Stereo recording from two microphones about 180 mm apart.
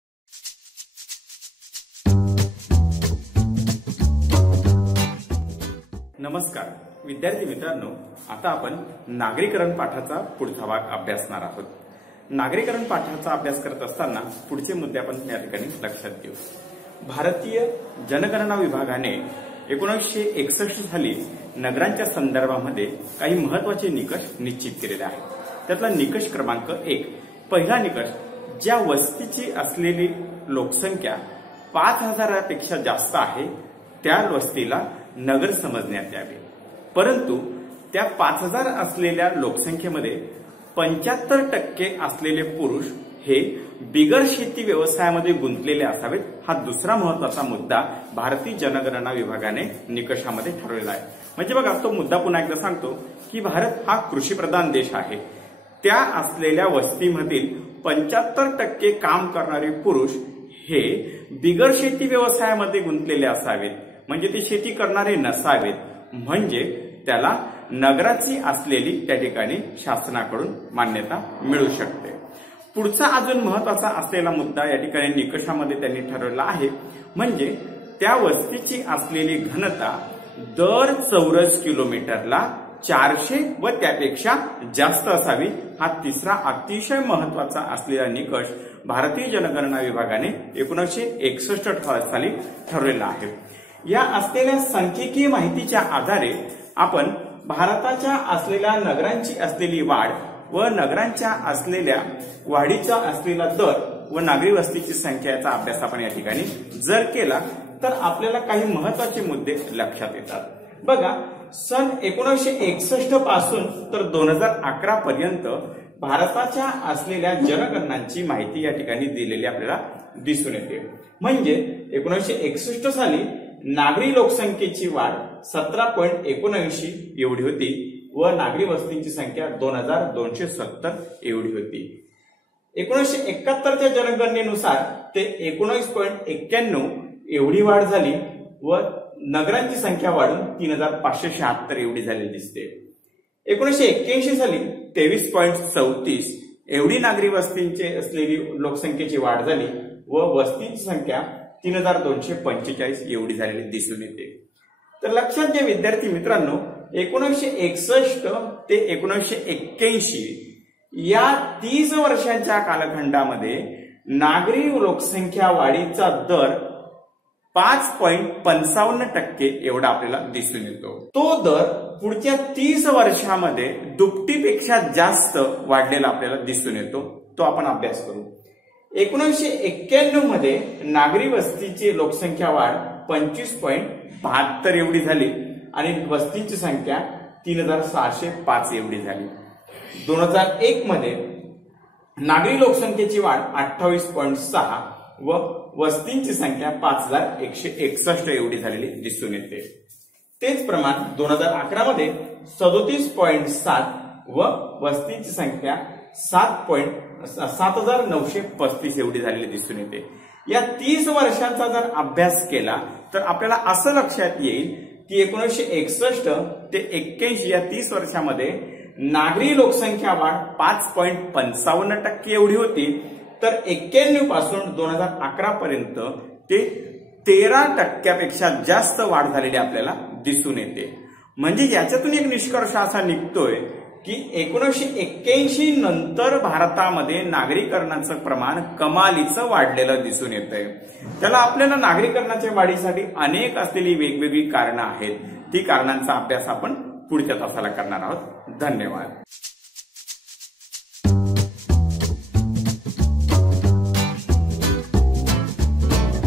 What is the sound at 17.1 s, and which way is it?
A man's voice, centre (ahead or behind).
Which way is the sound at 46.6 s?
10° right (ahead or behind).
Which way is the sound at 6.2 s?
10° right (ahead or behind).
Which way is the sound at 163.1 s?
10° right (ahead or behind).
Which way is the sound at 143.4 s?
Centre (ahead or behind).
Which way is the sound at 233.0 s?
10° right (ahead or behind).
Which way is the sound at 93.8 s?
5° right (ahead or behind).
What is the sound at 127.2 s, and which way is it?
A man's voice, 10° right (ahead or behind).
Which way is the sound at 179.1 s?
Centre (ahead or behind).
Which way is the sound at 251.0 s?
Centre (ahead or behind).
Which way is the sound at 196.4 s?
Centre (ahead or behind).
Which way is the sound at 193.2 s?
5° right (ahead or behind).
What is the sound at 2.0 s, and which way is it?
Music, centre (ahead or behind).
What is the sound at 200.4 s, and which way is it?
A man's voice, centre (ahead or behind).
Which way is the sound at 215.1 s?
Centre (ahead or behind).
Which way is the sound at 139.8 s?
Centre (ahead or behind).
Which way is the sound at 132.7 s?
Centre (ahead or behind).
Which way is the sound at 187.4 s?
5° right (ahead or behind).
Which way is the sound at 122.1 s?
Centre (ahead or behind).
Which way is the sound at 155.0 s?
10° right (ahead or behind).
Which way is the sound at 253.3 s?
Centre (ahead or behind).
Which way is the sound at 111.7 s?
5° right (ahead or behind).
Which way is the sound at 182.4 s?
5° right (ahead or behind).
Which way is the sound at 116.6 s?
5° right (ahead or behind).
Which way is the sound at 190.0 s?
Centre (ahead or behind).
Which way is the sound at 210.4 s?
Centre (ahead or behind).